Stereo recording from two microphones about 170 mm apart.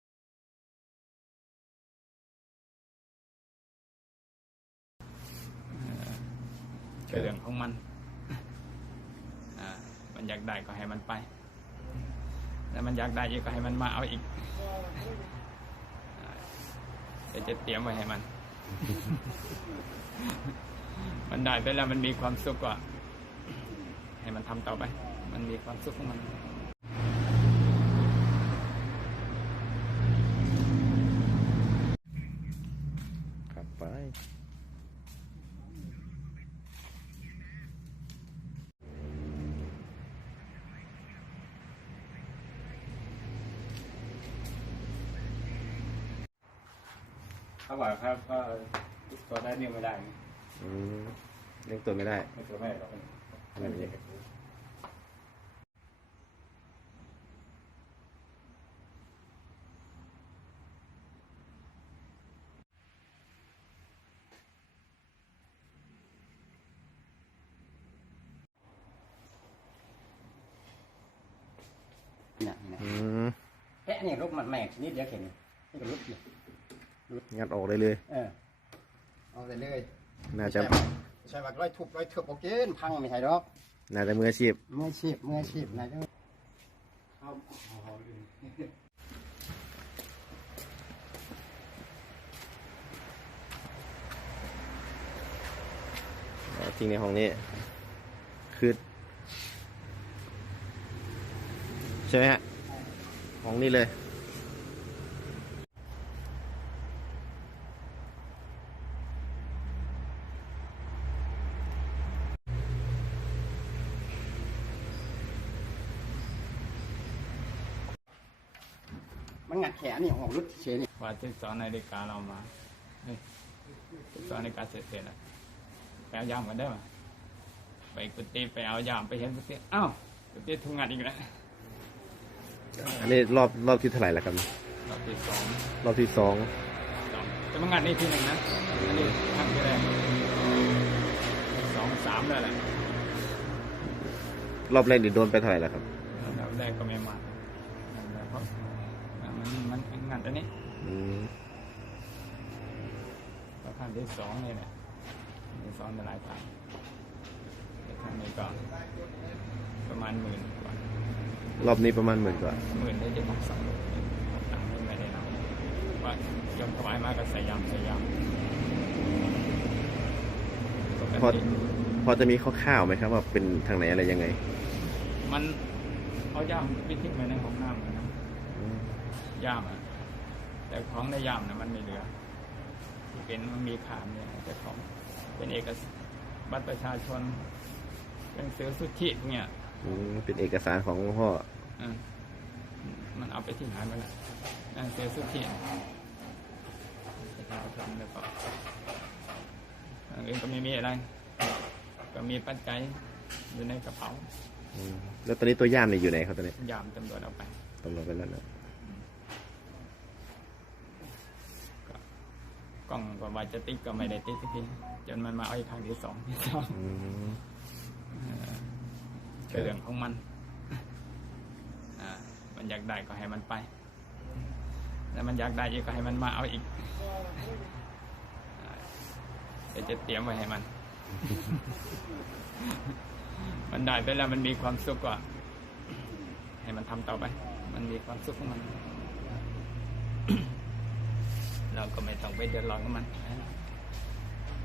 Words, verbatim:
เรื่องของมันมันอยากได้ก็ให้มันไปแล้วมันอยากได้อีกก็ให้มันมาเอาอีกเดี๋ยวจะเตรียมไว้ให้มันมันได้ไปแล้วมันมีความสุขกว่าให้มันทำต่อไปมันมีความสุขของมันกลับไปเขาบอกครับก็ตัวได้เนี่ยไม่ได้อืมเลี้ยงตัวไม่ได้ไม่ตัวไม่หรอกไม่ได้เนี่ยแค่เนี่ยลูกมันแม่ชนิดเดียวแค่นี้นี่ก็ลูกเดียวงัดออกได้เลยเออเอาได้เลยน่าจะใช่แบบร้อยทุบร้อยเถือบโอเคพังไม่ใช่หรอกน่าจะมืออาชีพมืออาชีพมืออาชีพน่าจะเอาเอาจริงในห้องนี้คือใช่ไหมฮะห้องนี้เลยมันงัดแขนนี่ออกรุดเฉยนี่ว่าที่สอนนาฬิกาเรามาเฮ้ยสอนนาฬิกาเสร็จเสร็จแล้วไปเอายามกันได้ไหมไปกุฏิไปเอายามไปเห็นกุฏิอ้าวกุฏิทุ่งงัดอีกแล้วอันนี้รอบรอบที่เท่าไหร่ละกันรอบที่สองรอบที่สองจะมางัดนี่ทีหนึ่งนะอันนี้ทำที่แรกสองสามเลยแหละรอบแรกนี่โดนไปเท่าไหร่ละครับรอบแรกก็ไม่มาเพราะมันมันงัดอันนี้แล้วขั้นที่สองนี่แหละที่สองเป็นหลายพันแต่ครั้งนี้ก็ประมาณหมื่นกว่ารอบนี้ประมาณหมื่นกว่าหมื่นได้จะต้องสั่งต่างไม่ได้นะว่ายอมถวายมากก็ใส่ยำใส่ยำพอพอจะมีข้าวๆไหมครับว่าเป็นทางไหนอะไรยังไงมันเอาย่ามไปทิ้งไว้ในห้องน้ำนะย่ามอ่ะแต่ของในย่ามนะมันไม่เหลือเป็นมันมีขามเนี่ยแต่ของเป็นเอกสารบัตรประชาชนเป็นเสือสุทธิเนี่ยเป็นเอกสารของหลวงพ่อมันเอาไปทิ้งหายไปแล้วนั่นเสือสุทธิประชาชนแล้วก็อย่างอื่นก็ไม่มีอะไรก็มีปัจจัยอยู่ในกระเป๋าแล้วตอนนี้ตัวย่ามเนี่ยอยู่ไหนครับตอนนี้ย่ามตำรวจเอาไปตำรวจไปแล้วนะกล้องก็ว่าจะติดก็ไม่ได้ติดสักทีจนมันมาเอาอีกครั้งที่สองที่สองเรื่องของมันมันอยากได้ก็ให้มันไปแล้วมันอยากได้อีกก็ให้มันมาเอาอีกเดี๋ยวจะเตรียมไว้ให้มันมันได้ไปแล้วมันมีความสุขกว่าให้มันทำต่อไปมันมีความสุขของมันเราก็ไม่ต้องไปเดือดร้อนกับมัน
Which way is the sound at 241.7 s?
15° left (ahead or behind).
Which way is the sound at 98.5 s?
10° left (ahead or behind).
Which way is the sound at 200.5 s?
5° left (ahead or behind).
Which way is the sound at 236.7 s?
5° left (ahead or behind).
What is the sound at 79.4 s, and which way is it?
Speech, centre (ahead or behind).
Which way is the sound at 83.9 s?
10° left (ahead or behind).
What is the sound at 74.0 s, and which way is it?
Speech, 5° left (ahead or behind).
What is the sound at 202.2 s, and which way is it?
Speech, 5° left (ahead or behind).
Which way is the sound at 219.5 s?
Centre (ahead or behind).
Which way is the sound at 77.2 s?
10° left (ahead or behind).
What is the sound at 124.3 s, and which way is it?
Speech, 5° left (ahead or behind).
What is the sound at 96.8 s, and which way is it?
Speech, centre (ahead or behind).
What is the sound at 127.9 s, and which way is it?
Speech, 5° left (ahead or behind).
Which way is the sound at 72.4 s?
5° left (ahead or behind).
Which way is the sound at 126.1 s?
5° left (ahead or behind).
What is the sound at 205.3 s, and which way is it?
Speech, 10° left (ahead or behind).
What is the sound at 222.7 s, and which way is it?
A man's voice, centre (ahead or behind).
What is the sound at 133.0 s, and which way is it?
Speech, 5° left (ahead or behind).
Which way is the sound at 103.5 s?
30° left (ahead or behind).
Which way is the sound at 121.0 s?
5° left (ahead or behind).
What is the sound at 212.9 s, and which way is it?
Speech, centre (ahead or behind).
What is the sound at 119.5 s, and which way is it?
Speech, 5° right (ahead or behind).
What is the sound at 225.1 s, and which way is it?
A man's voice, centre (ahead or behind).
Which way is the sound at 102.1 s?
30° left (ahead or behind).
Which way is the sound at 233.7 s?
10° left (ahead or behind).